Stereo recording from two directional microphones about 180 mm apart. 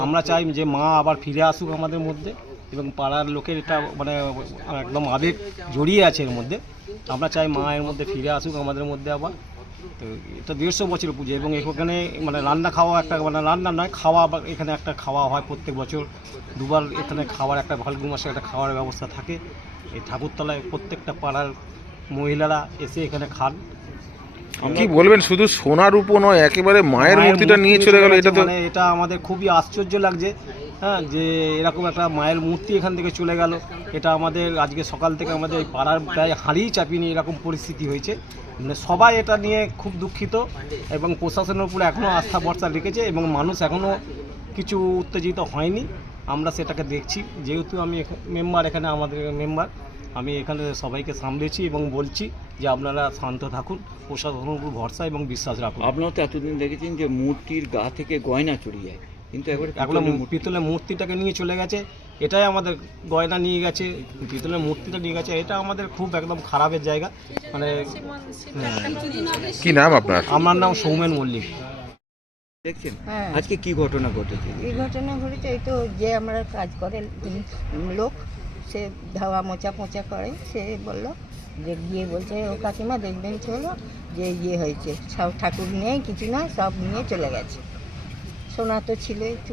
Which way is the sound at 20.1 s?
10° right (ahead or behind).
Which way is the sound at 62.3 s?
15° right (ahead or behind).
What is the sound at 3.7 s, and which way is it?
A man's voice, 10° right (ahead or behind).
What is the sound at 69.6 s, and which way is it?
Speech, 10° right (ahead or behind).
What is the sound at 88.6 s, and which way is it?
A woman's voice, 25° right (ahead or behind).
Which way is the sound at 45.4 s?
10° right (ahead or behind).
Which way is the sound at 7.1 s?
15° right (ahead or behind).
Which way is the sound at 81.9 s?
5° right (ahead or behind).